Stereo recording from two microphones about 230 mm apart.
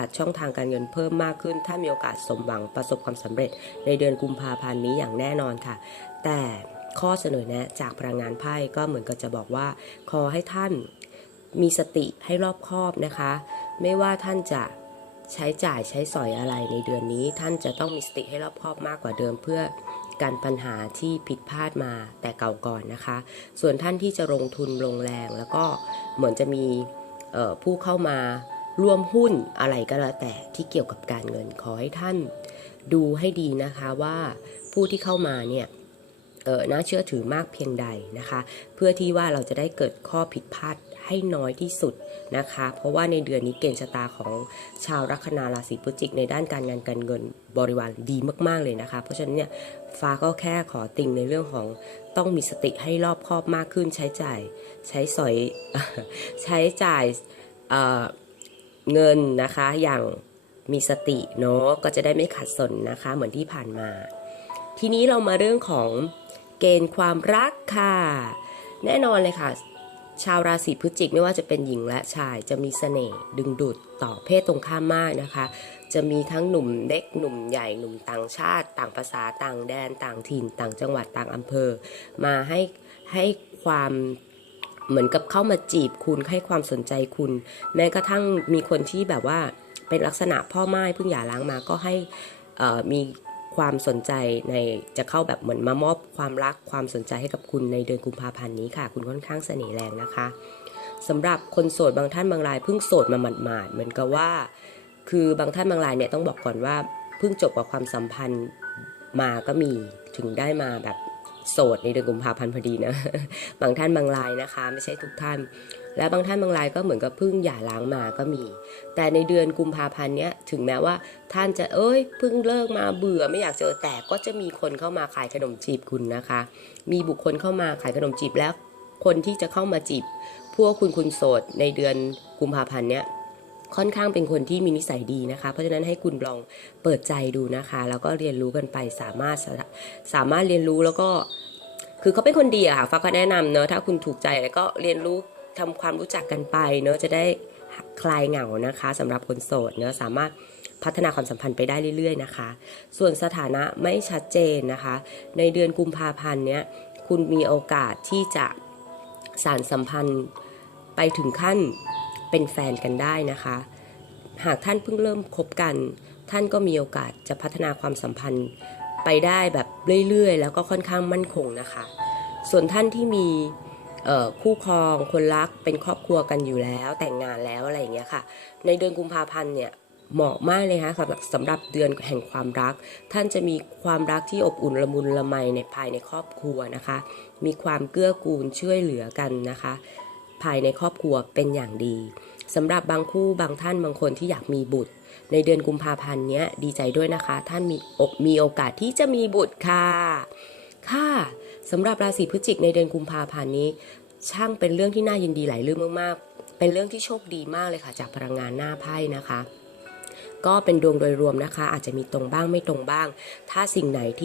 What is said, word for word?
ช่องทางการเงินเพิ่มมากขึ้นถ้ามีโอกาสสมหวังประสบความสำเร็จในเดือนกุมภาพันธ์นี้อย่างแน่นอนค่ะแต่ข้อเสนอแนะจากพลังงานไพ่ก็เหมือนกับจะบอกว่าขอให้ท่านมีสติให้รอบคอบนะคะไม่ว่าท่านจะใช้จ่ายใช้สอยอะไรในเดือนนี้ท่านจะต้องมีสติให้รอบคอบมากกว่าเดิมเพื่อการปัญหาที่ผิดพลาดมาแต่เก่าก่อนนะคะส่วนท่านที่จะลงทุนลงแรงแล้วก็เหมือนจะมีผู้เข้ามาร่วมหุ้นอะไรก็แล้วแต่ที่เกี่ยวกับการเงินขอให้ท่านดูให้ดีนะคะว่าผู้ที่เข้ามาเนี่ยเออน่าเชื่อถือมากเพียงใดนะคะเพื่อที่ว่าเราจะได้เกิดข้อผิดพลาดให้น้อยที่สุดนะคะเพราะว่าในเดือนนี้เกณฑ์ชะตาของชาวลัคนาราศีพฤศจิกในด้านการงานการเงินบริวารดีมากๆเลยนะคะเพราะฉะนั้นเนี่ยฟ้าก็แค่ขอติงในเรื่องของต้องมีสติให้รอบคอบมากขึ้นใช้จ่ายใช้สอย ใช้จ่ายเอ่อเงินนะคะอย่างมีสติเนาะก็จะได้ไม่ขัดสนนะคะเหมือนที่ผ่านมาทีนี้เรามาเรื่องของเกณฑ์ความรักค่ะแน่นอนเลยค่ะชาวราศีพฤศจิกไม่ว่าจะเป็นหญิงและชายจะมีเสน่ห์ดึงดูดต่อเพศตรงข้ามมากนะคะจะมีทั้งหนุ่มเล็กหนุ่มใหญ่หนุ่มต่างชาติต่างภาษาต่างแดนต่างถิ่นต่างจังหวัดต่างอำเภอมาให้ให้ความเหมือนกับเข้ามาจีบคุณให้ความสนใจคุณแม้กระทั่งมีคนที่แบบว่าเป็นลักษณะพ่อม่ายเพิ่งหย่าร้างมาก็ให้มีความสนใจในจะเข้าแบบเหมือนมามอบความรักความสนใจให้กับคุณในเดือนกุมภาพันธ์นี้ค่ะคุณค่อนข้างเสน่ห์แรงนะคะสำหรับคนโสดบางท่านบางรายเพิ่งโสดมาหมาดๆเหมือนกับว่าคือบางท่านบางรายเนี่ยต้องบอกก่อนว่าเพิ่งจบกับความสัมพันธ์มาก็มีถึงได้มาแบบโสดในเดือนกุมภาพันธ์พอดีนะ บางท่านบางรายนะคะไม่ใช่ทุกท่านและบางท่านบางรายก็เหมือนกับเพิ่งหย่าร้างมาก็มีแต่ในเดือนกุมภาพันธ์เนี้ยถึงแม้ว่าท่านจะเอ้ยเพิ่งเลิกมาเบื่อไม่อยากเจอแต่ก็จะมีคนเข้ามาขายขนมจีบคุณนะคะมีบุคคลเข้ามาขายขนมจีบแล้วคนที่จะเข้ามาจีบพวกคุณคุณโสดในเดือนกุมภาพันธ์เนี้ยค่อนข้างเป็นคนที่มีนิสัยดีนะคะเพราะฉะนั้นให้คุณลองเปิดใจดูนะคะแล้วก็เรียนรู้กันไปสามารถสามารถเรียนรู้แล้วก็คือเขาเป็นคนดีอะค่ะฟ้าก็แนะนำเนอะถ้าคุณถูกใจแล้วก็เรียนรู้ทำความรู้จักกันไปเนอะจะได้คลายเหงานะคะสำหรับคนโสดเนอะสามารถพัฒนาความสัมพันธ์ไปได้เรื่อยๆนะคะส่วนสถานะไม่ชัดเจนนะคะในเดือนกุมภาพันธ์เนี้ยคุณมีโอกาสที่จะสานสัมพันธ์ไปถึงขั้นเป็นแฟนกันได้นะคะหากท่านเพิ่งเริ่มคบกันท่านก็มีโอกาสจะพัฒนาความสัมพันธ์ไปได้แบบเรื่อยๆแล้วก็ค่อนข้างมั่นคงนะคะส่วนท่านที่มีคู่ครองคนรักเป็นครอบครัวกันอยู่แล้วแต่งงานแล้วอะไรอย่างเงี้ยค่ะในเดือนกุมภาพันธ์เนี่ยเหมาะมากเลยค่ะสำหรับเดือนแห่งความรักท่านจะมีความรักที่อบอุ่นละมุนละไมในภายในครอบครัวนะคะมีความเกื้อกูลช่วยเหลือกันนะคะภายในครอบครัวเป็นอย่างดีสำหรับบางคู่บางท่านบางคนที่อยากมีบุตรในเดือนกุมภาพันธ์เนี้ยดีใจด้วยนะคะท่านมีมีโอกาสที่จะมีบุตรค่ะค่ะสำหรับราศีพฤศจิกในเดือนกุมภาพันธ์นี้ช่างเป็นเรื่องที่น่ายินดีหลายเรื่องมากๆเป็นเรื่องที่โชคดีมากเลยค่ะจากพลังงานหน้าไพ่นะคะก็เป็นดวงโดยรวมนะคะอาจจะมีตรงบ้างไม่ตรงบ้างถ้าสิ่งไหนที่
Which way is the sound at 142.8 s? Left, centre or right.
Left.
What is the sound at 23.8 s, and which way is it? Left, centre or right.
Speech, left.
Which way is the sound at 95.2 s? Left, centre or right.
Left.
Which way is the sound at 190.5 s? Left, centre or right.
Left.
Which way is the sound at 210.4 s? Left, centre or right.
Left.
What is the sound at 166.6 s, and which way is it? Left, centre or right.
Speech, left.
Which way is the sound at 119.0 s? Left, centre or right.
Left.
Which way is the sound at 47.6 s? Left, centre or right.
Left.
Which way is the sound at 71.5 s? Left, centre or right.
Left.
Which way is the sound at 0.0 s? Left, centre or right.
Left.